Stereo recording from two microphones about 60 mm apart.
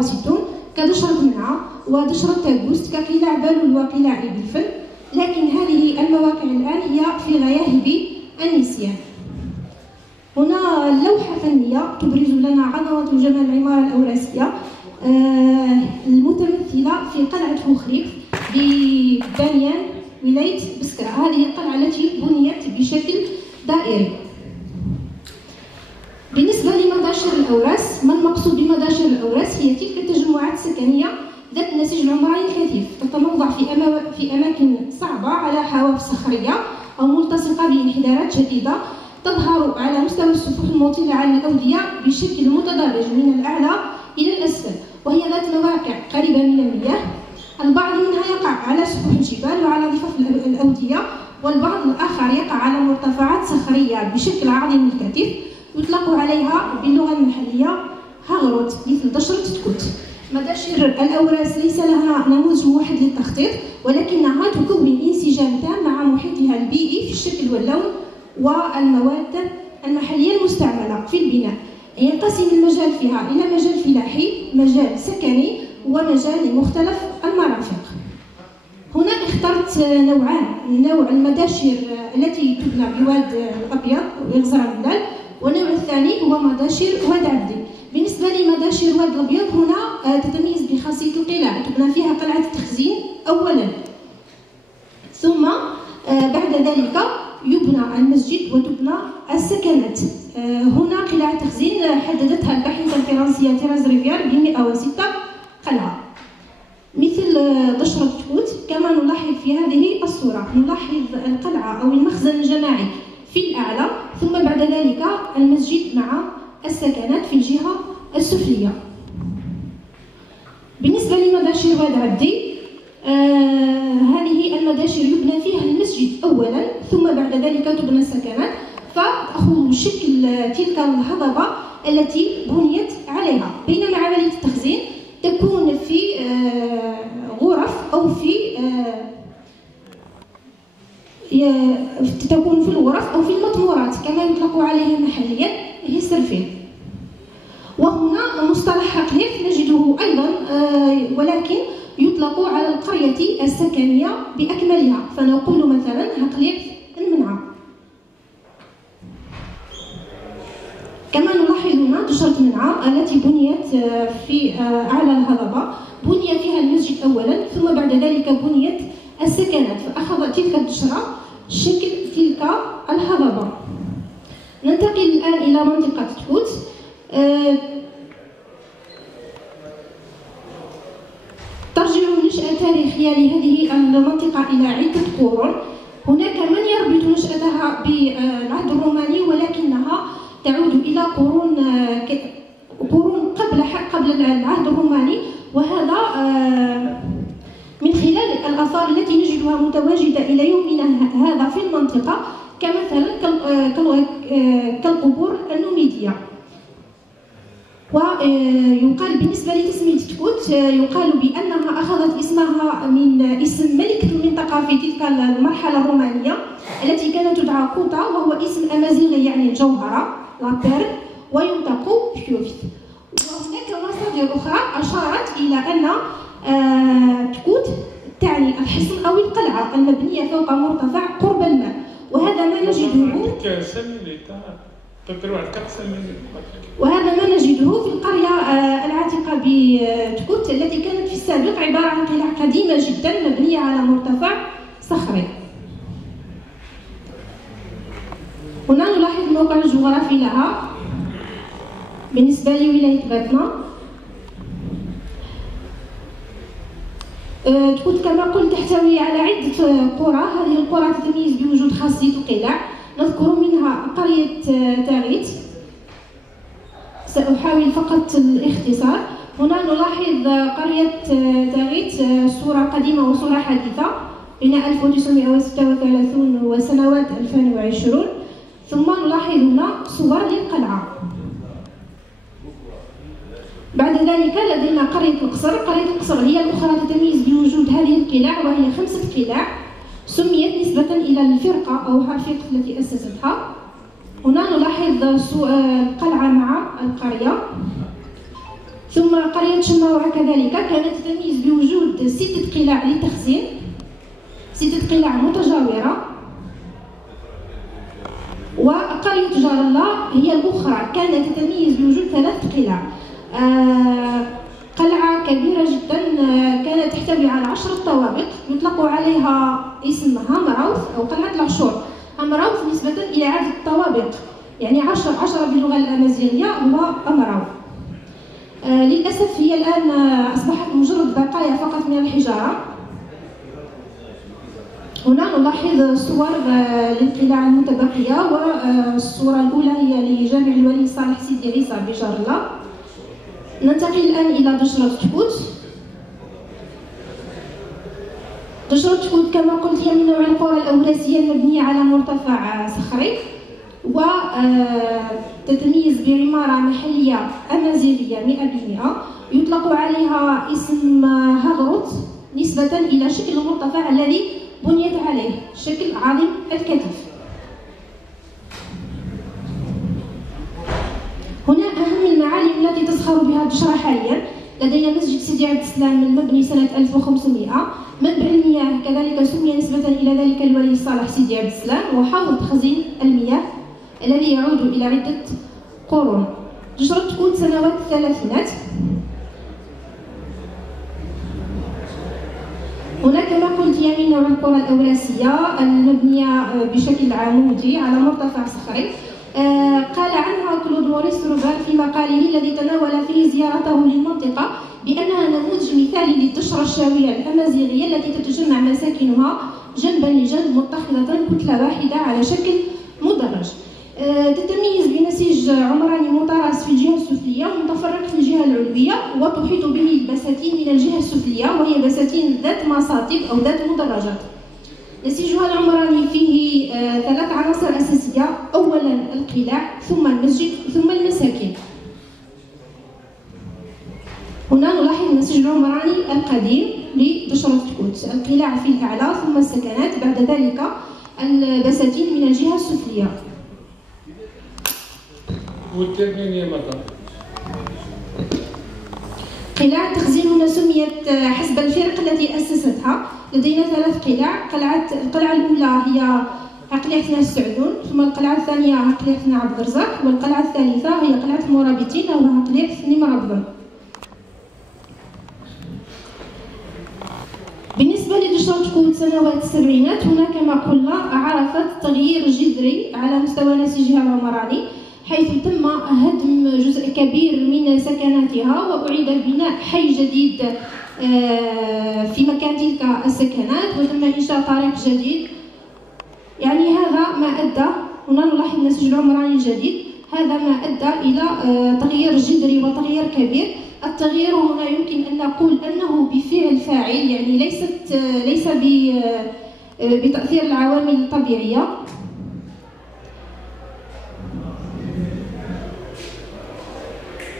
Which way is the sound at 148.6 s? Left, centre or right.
Right.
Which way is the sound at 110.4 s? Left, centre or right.
Right.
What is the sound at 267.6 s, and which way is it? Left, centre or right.
A woman's voice, right.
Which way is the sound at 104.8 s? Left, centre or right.
Right.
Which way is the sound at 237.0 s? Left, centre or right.
Centre.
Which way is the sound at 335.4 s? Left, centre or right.
Right.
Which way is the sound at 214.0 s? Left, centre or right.
Centre.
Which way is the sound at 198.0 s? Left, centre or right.
Right.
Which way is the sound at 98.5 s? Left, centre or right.
Right.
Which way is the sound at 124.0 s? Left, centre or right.
Right.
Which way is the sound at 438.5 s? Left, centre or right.
Centre.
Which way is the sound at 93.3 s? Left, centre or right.
Right.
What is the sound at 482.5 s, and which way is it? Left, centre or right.
A woman's voice, right.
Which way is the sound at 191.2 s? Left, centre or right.
Right.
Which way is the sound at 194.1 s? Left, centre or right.
Right.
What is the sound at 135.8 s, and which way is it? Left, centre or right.
Child singing, right.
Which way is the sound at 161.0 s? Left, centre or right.
Right.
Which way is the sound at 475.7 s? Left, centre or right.
Centre.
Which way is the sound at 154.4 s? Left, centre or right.
Right.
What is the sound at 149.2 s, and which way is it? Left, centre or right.
A woman's voice, centre.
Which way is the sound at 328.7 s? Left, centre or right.
Centre.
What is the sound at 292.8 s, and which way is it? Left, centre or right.
A woman's voice, left.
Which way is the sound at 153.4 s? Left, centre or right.
Centre.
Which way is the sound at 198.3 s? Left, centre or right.
Centre.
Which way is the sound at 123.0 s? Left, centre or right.
Right.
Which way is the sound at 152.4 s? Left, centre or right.
Right.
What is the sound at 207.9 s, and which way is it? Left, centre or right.
A woman's voice, right.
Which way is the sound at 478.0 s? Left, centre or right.
Right.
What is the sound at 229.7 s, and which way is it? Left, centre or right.
A woman's voice, centre.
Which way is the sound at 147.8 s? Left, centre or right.
Right.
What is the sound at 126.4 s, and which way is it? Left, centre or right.
A woman's voice, right.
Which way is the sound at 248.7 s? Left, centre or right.
Right.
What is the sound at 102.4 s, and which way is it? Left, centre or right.
A woman's voice, right.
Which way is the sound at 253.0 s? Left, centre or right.
Right.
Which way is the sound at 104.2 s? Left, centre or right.
Right.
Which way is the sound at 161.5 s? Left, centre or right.
Right.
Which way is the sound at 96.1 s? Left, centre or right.
Right.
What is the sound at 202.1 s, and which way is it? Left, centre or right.
A woman's voice, right.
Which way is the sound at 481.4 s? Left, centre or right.
Right.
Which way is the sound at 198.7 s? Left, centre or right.
Right.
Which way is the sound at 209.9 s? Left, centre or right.
Centre.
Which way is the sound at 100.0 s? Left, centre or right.
Right.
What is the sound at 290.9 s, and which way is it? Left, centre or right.
A woman's voice, right.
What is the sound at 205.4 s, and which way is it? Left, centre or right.
A woman's voice, right.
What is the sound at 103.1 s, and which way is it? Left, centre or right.
A woman's voice, centre.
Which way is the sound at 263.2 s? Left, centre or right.
Right.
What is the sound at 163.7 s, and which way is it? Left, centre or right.
A woman's voice, right.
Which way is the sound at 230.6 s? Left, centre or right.
Centre.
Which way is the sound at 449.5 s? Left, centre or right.
Right.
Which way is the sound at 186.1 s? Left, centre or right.
Right.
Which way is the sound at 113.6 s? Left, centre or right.
Right.